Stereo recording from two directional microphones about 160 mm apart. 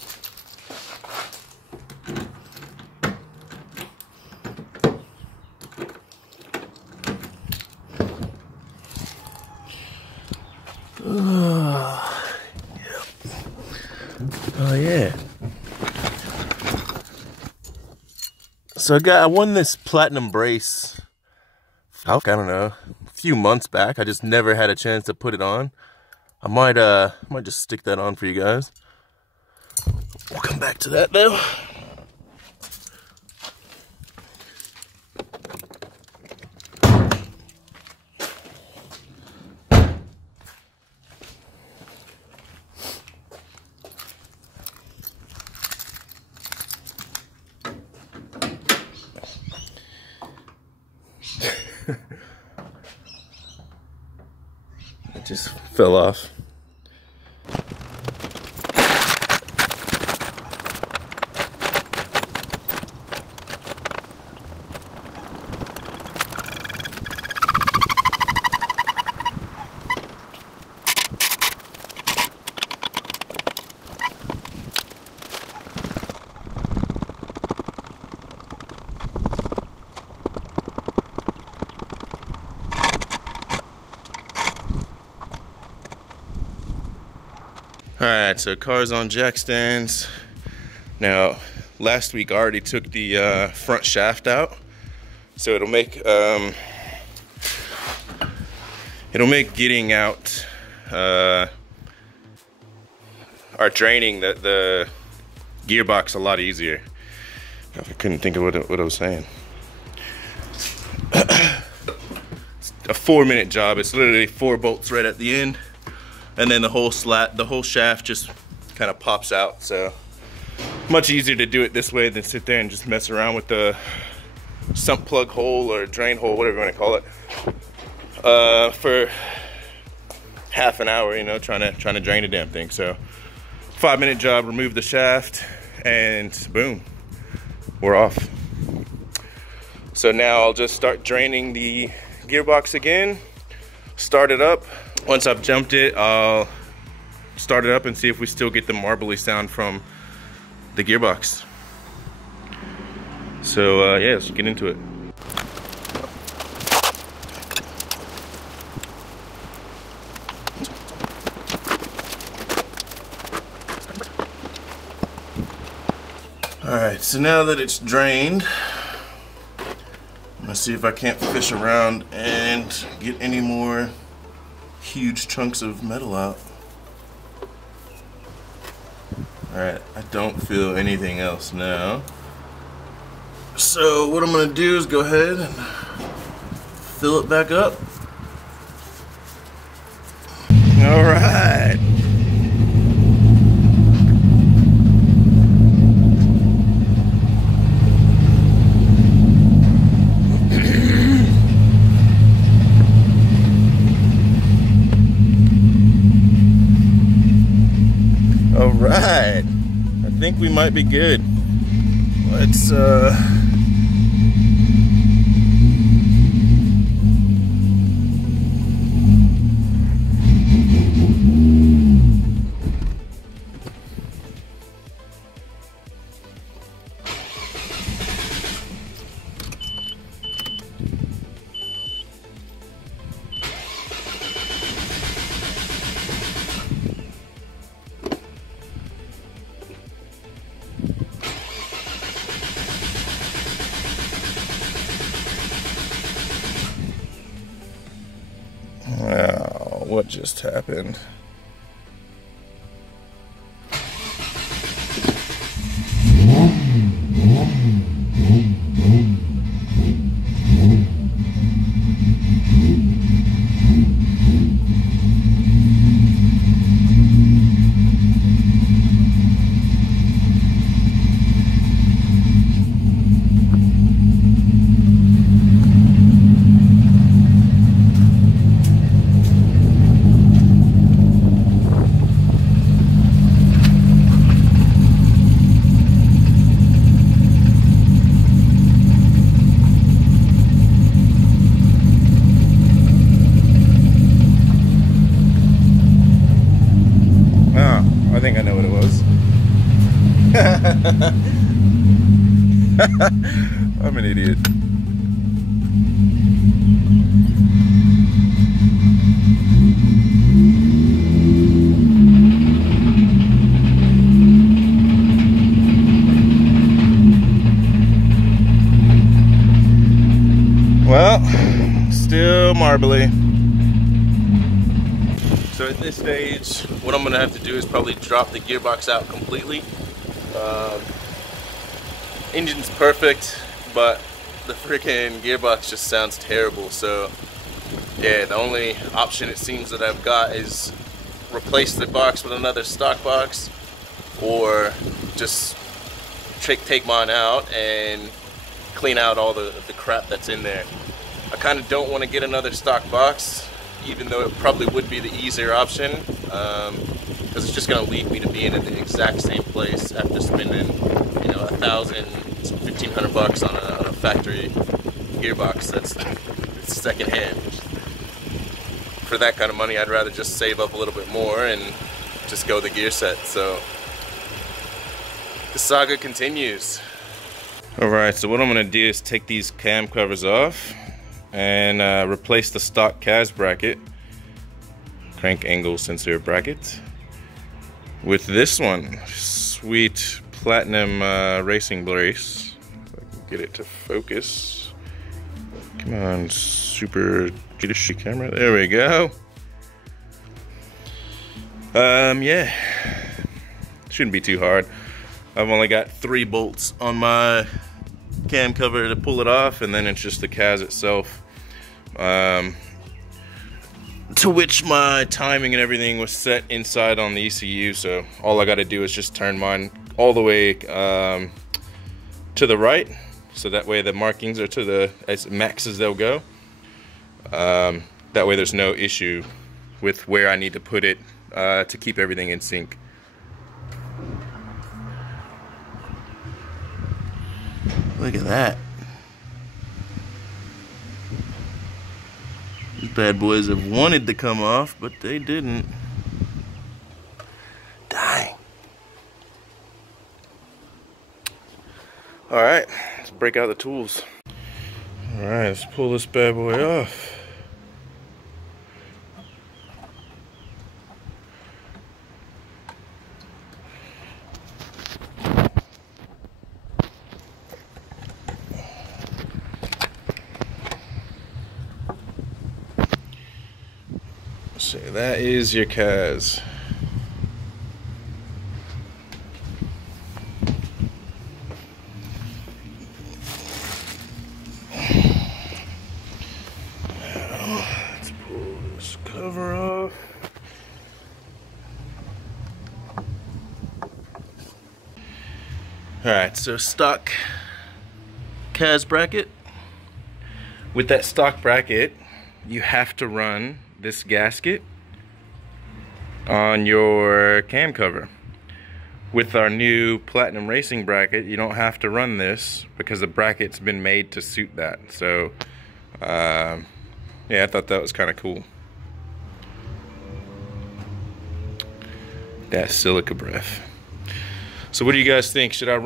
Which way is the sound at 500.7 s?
5° left (ahead or behind).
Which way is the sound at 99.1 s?
Centre (ahead or behind).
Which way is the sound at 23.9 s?
20° left (ahead or behind).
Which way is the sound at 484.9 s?
25° left (ahead or behind).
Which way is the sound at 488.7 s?
5° left (ahead or behind).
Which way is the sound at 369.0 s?
Centre (ahead or behind).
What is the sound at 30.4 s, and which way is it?
Speech, 15° left (ahead or behind).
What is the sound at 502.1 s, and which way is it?
Speech, 20° left (ahead or behind).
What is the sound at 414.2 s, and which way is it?
Speech, 10° left (ahead or behind).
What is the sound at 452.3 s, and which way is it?
Speech, 20° left (ahead or behind).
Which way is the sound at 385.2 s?
5° left (ahead or behind).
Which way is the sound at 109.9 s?
15° left (ahead or behind).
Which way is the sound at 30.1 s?
20° left (ahead or behind).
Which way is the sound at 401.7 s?
15° left (ahead or behind).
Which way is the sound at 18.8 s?
20° left (ahead or behind).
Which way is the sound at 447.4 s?
15° left (ahead or behind).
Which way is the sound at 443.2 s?
25° left (ahead or behind).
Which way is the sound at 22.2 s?
25° left (ahead or behind).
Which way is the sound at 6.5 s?
5° right (ahead or behind).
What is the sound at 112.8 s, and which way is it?
Speech, 5° left (ahead or behind).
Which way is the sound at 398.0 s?
5° left (ahead or behind).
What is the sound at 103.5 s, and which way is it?
Speech, 5° left (ahead or behind).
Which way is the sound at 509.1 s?
5° left (ahead or behind).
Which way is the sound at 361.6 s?
Centre (ahead or behind).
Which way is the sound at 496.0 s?
5° left (ahead or behind).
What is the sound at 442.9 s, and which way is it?
Speech, 10° left (ahead or behind).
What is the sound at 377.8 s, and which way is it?
Speech, 5° left (ahead or behind).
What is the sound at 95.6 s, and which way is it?
Speech, centre (ahead or behind).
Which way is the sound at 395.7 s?
10° left (ahead or behind).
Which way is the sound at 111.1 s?
25° left (ahead or behind).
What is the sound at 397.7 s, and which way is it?
Speech, 10° right (ahead or behind).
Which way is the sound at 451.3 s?
5° left (ahead or behind).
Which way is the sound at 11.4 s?
15° left (ahead or behind).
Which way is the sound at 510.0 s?
15° left (ahead or behind).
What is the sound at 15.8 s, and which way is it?
Boat, 15° left (ahead or behind).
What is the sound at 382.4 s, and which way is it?
Speech, 5° left (ahead or behind).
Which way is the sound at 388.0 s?
5° left (ahead or behind).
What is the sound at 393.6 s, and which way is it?
Speech, 5° left (ahead or behind).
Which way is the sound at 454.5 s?
5° left (ahead or behind).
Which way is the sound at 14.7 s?
15° left (ahead or behind).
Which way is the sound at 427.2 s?
10° left (ahead or behind).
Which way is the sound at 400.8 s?
30° left (ahead or behind).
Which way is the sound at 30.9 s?
40° left (ahead or behind).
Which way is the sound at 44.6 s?
10° left (ahead or behind).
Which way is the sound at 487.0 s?
15° left (ahead or behind).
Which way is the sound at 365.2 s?
Centre (ahead or behind).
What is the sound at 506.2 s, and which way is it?
Speech, 15° left (ahead or behind).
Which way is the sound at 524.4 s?
Centre (ahead or behind).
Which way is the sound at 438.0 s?
5° left (ahead or behind).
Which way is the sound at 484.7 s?
10° left (ahead or behind).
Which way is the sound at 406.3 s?
Centre (ahead or behind).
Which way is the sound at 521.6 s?
15° left (ahead or behind).